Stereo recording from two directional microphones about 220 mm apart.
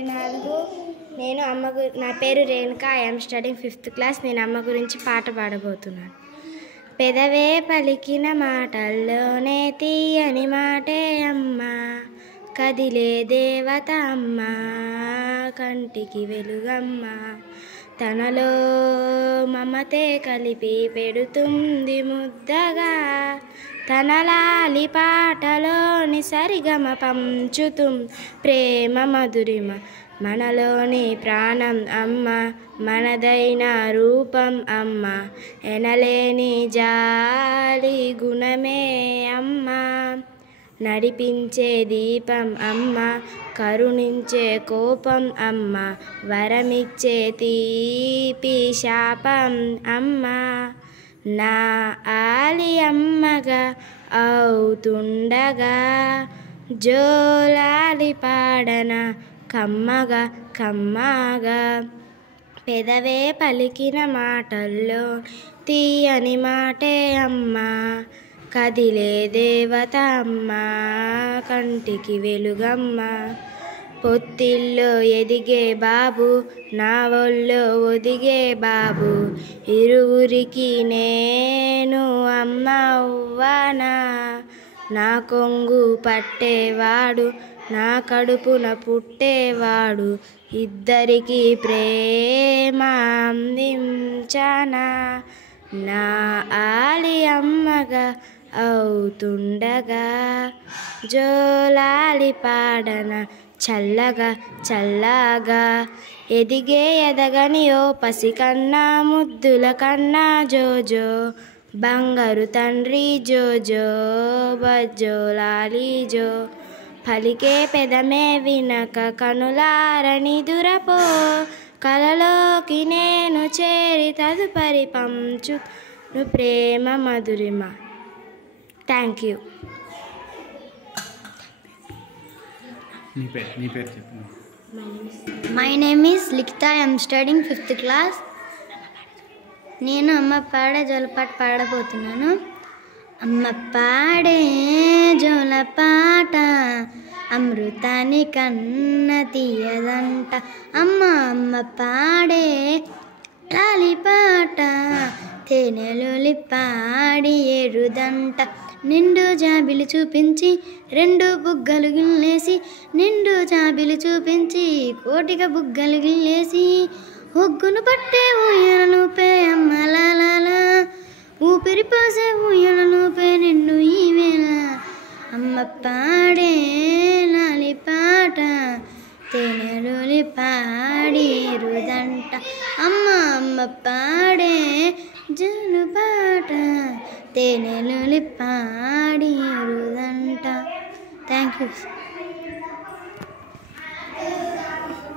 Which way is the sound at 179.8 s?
50° right (ahead or behind).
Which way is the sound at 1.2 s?
40° right (ahead or behind).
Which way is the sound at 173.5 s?
50° right (ahead or behind).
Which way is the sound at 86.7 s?
50° right (ahead or behind).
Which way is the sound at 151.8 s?
50° right (ahead or behind).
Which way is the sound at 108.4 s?
50° right (ahead or behind).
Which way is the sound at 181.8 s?
50° right (ahead or behind).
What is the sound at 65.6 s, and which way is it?
Mantra, 50° right (ahead or behind).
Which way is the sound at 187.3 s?
45° right (ahead or behind).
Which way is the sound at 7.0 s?
50° right (ahead or behind).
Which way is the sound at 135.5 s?
50° right (ahead or behind).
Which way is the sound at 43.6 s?
50° right (ahead or behind).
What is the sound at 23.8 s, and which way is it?
A woman's voice, 50° right (ahead or behind).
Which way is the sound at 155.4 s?
50° right (ahead or behind).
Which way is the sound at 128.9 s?
50° right (ahead or behind).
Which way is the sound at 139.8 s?
50° right (ahead or behind).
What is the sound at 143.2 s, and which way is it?
Child singing, 50° right (ahead or behind).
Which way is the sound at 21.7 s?
45° right (ahead or behind).